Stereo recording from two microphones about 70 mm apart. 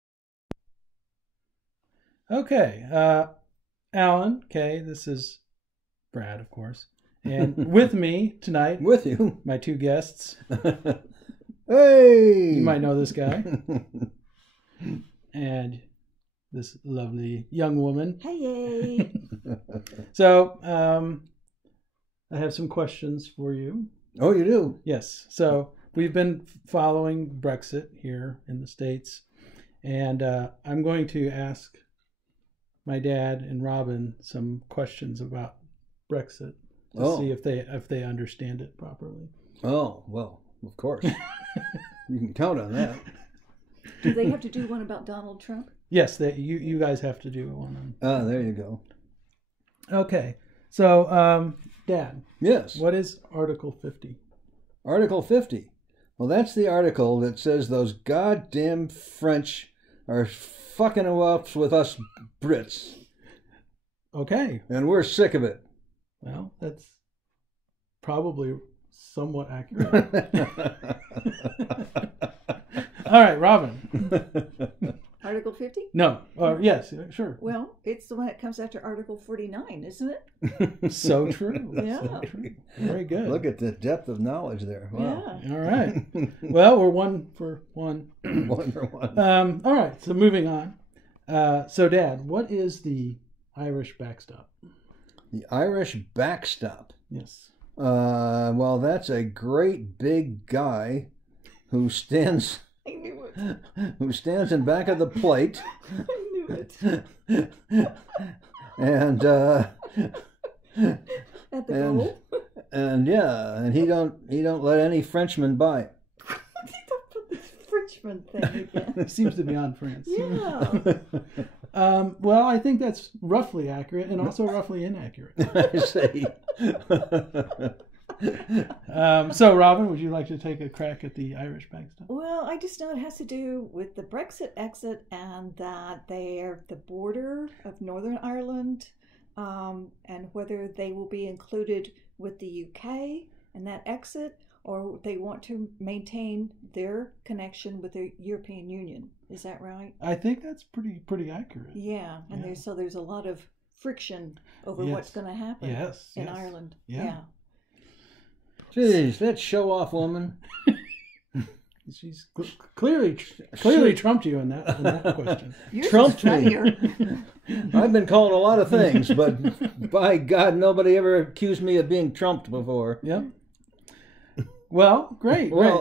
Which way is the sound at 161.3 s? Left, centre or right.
Centre.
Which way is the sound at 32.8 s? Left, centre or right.
Right.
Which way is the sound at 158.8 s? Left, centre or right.
Centre.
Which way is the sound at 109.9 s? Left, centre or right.
Right.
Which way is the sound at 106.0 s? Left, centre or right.
Right.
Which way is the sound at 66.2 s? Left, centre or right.
Right.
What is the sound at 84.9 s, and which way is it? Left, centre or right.
Speech, right.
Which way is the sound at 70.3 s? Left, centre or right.
Right.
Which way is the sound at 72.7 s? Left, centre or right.
Right.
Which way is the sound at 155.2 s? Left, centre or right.
Right.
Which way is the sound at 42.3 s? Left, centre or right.
Centre.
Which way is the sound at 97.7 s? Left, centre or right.
Right.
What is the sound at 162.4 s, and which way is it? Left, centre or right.
Speech, centre.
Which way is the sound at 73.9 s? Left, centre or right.
Centre.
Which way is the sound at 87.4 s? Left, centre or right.
Right.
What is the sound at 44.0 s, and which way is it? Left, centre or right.
Speech, right.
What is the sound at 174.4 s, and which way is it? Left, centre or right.
Speech, right.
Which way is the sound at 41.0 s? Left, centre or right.
Right.